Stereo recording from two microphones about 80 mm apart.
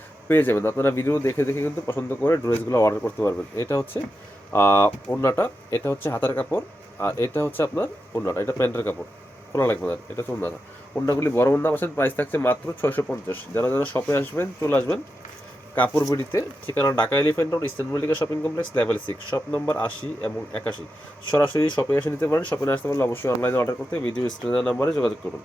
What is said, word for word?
পেয়ে যাবেন। আপনারা ভিডিও দেখে দেখে কিন্তু পছন্দ করে ড্রেসগুলো অর্ডার করতে পারবেন। এটা হচ্ছে ওড়নাটা, এটা হচ্ছে হাতার কাপড়, আর এটা হচ্ছে আপনার ওড়নাটা, এটা প্যান্টের কাপড়, খোলা লাগবে না, এটা হচ্ছে ওড়নাটা। ওড়নাগুলি বড় ওড়না পাচ্ছেন, প্রাইস থাকছে মাত্র ছয়শো পঞ্চাশ। যারা যারা শপে আসবেন চলে আসবেন কাপড় বিডিতে, ঠিকানা Dhaka elephant road, eastern Mallika shopping complex, level six, shop number আশি এবং একাশি। সরাসরি শপে এসে নিতে পারেন, শপে না আসতে পারলে অবশ্যই অনলাইনে অর্ডার করতে ভিডিও স্ক্রিনের নাম্বারে যোগাযোগ করুন।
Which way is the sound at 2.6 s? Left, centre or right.
Left.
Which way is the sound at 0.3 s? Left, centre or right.
Left.